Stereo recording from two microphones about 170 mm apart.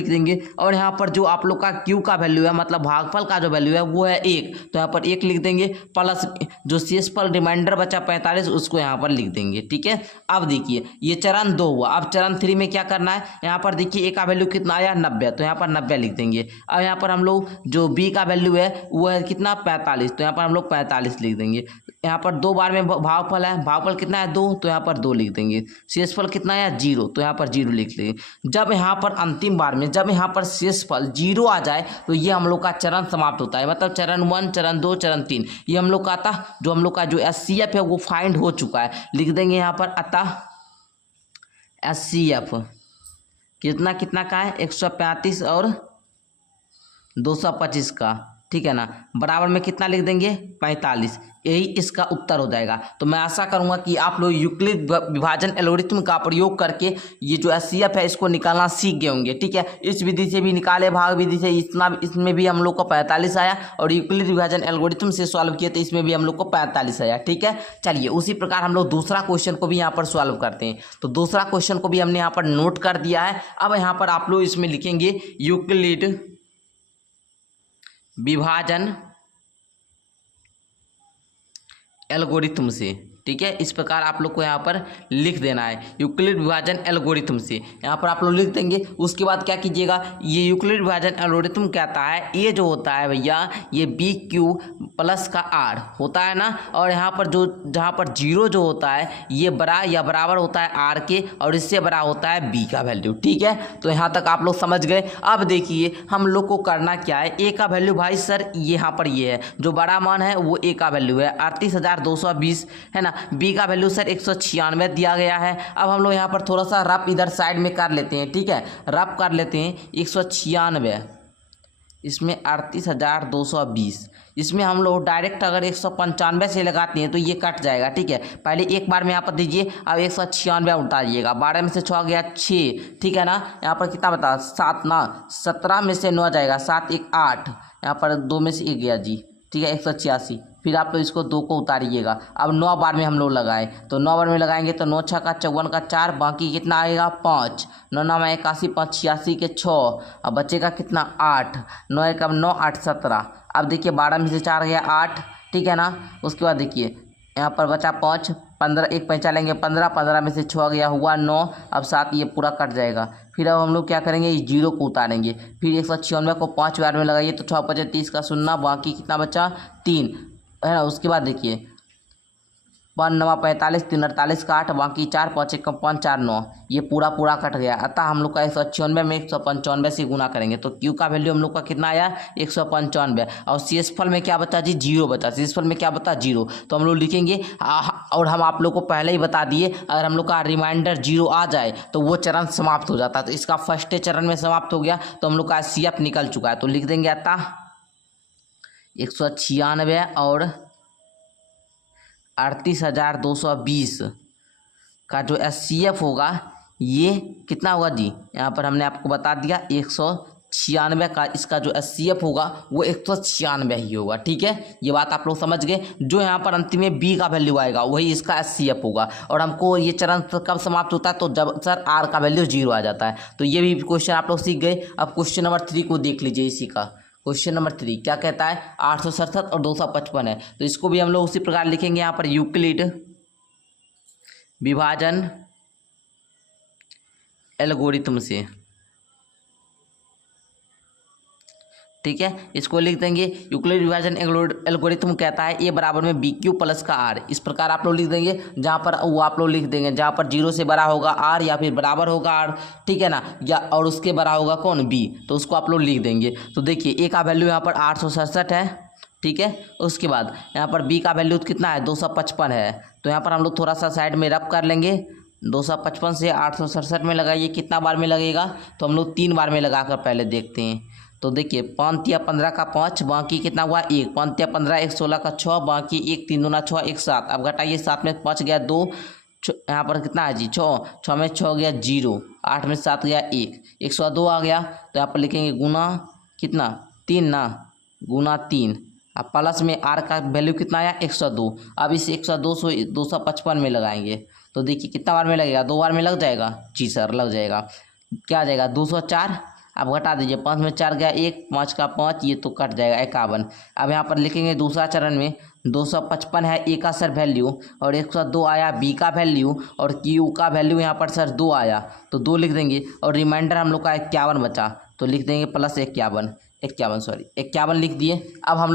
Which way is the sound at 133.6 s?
15° left (ahead or behind).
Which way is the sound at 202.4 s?
50° left (ahead or behind).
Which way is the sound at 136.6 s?
20° left (ahead or behind).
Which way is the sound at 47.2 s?
50° left (ahead or behind).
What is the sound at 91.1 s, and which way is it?
Speech, 45° left (ahead or behind).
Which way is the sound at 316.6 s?
35° left (ahead or behind).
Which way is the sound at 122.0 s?
40° left (ahead or behind).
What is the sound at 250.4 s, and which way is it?
A man's voice, 5° left (ahead or behind).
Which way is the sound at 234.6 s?
55° left (ahead or behind).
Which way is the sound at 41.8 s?
45° left (ahead or behind).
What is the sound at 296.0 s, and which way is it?
Speech, 45° left (ahead or behind).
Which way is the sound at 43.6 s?
50° left (ahead or behind).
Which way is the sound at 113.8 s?
55° left (ahead or behind).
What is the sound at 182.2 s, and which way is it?
A man's voice, 45° left (ahead or behind).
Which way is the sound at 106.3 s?
15° left (ahead or behind).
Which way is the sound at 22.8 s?
45° left (ahead or behind).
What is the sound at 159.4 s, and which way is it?
Speech, 20° left (ahead or behind).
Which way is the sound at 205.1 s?
50° left (ahead or behind).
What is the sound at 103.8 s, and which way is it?
A man's voice, 5° left (ahead or behind).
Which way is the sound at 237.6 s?
55° left (ahead or behind).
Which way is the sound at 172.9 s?
20° left (ahead or behind).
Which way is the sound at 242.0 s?
55° left (ahead or behind).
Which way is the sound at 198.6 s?
50° left (ahead or behind).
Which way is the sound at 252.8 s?
15° left (ahead or behind).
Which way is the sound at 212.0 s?
25° left (ahead or behind).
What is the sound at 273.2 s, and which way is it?
A man's voice, 50° left (ahead or behind).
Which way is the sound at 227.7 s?
20° left (ahead or behind).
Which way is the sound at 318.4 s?
15° left (ahead or behind).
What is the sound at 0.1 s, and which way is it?
Speech, 55° left (ahead or behind).